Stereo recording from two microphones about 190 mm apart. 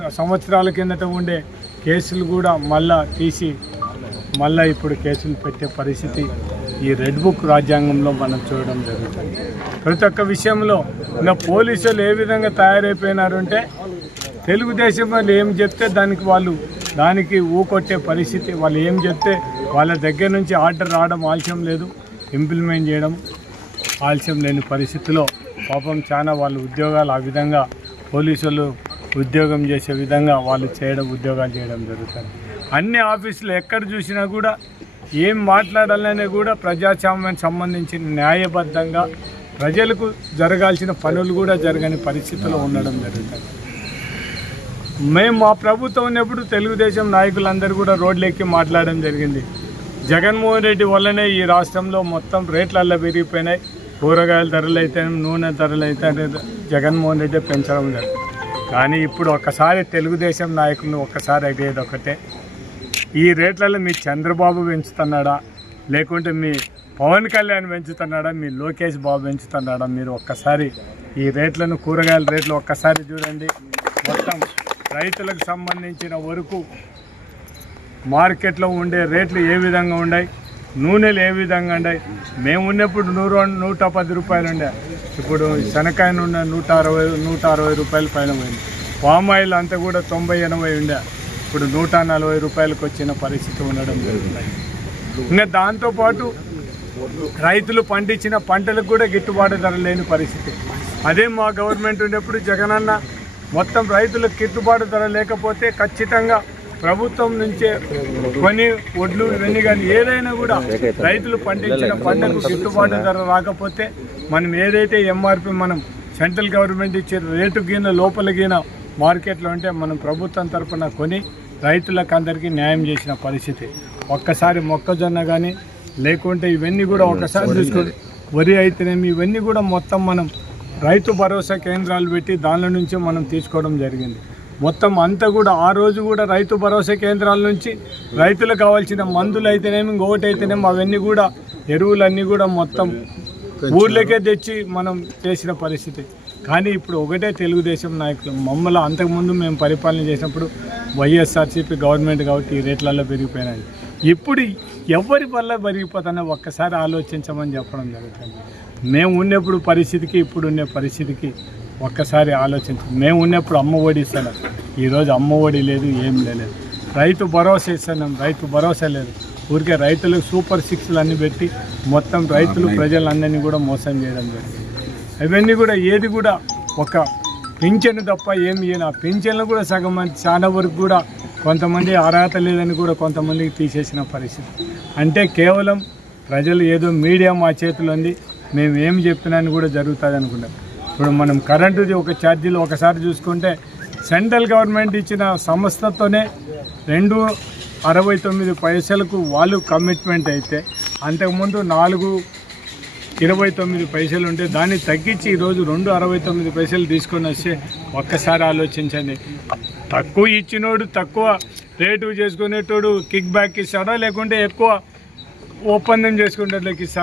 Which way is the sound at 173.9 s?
5° right (ahead or behind).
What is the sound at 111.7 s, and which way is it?
Speech, 15° right (ahead or behind).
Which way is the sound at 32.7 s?
5° right (ahead or behind).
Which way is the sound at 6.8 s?
5° right (ahead or behind).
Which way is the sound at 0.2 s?
Centre (ahead or behind).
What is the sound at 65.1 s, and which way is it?
A man's voice, 10° right (ahead or behind).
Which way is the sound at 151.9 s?
5° right (ahead or behind).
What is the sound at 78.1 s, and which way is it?
A man's voice, centre (ahead or behind).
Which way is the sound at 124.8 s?
15° left (ahead or behind).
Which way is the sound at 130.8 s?
15° left (ahead or behind).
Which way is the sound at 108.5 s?
5° right (ahead or behind).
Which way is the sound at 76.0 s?
Centre (ahead or behind).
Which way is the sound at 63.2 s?
10° right (ahead or behind).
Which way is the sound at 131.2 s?
Centre (ahead or behind).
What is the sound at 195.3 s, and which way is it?
Speech, 5° right (ahead or behind).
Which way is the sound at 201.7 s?
15° right (ahead or behind).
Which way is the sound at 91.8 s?
5° left (ahead or behind).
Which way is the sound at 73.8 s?
40° left (ahead or behind).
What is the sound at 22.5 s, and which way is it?
Speech, 5° right (ahead or behind).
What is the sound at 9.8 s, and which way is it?
Speech, 5° right (ahead or behind).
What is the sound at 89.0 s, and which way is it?
Speech, centre (ahead or behind).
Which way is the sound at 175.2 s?
5° right (ahead or behind).